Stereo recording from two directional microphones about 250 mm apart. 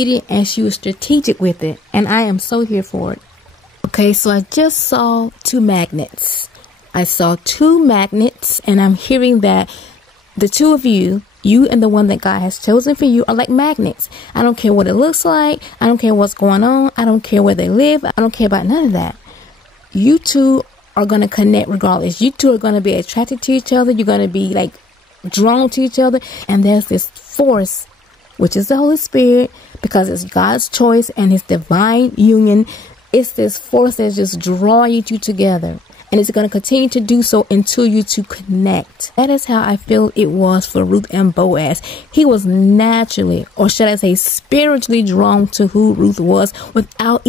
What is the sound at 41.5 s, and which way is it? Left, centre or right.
Speech, left.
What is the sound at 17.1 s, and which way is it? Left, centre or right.
Speech, left.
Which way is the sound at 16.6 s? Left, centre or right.
Left.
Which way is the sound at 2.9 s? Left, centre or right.
Left.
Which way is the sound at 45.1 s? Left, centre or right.
Left.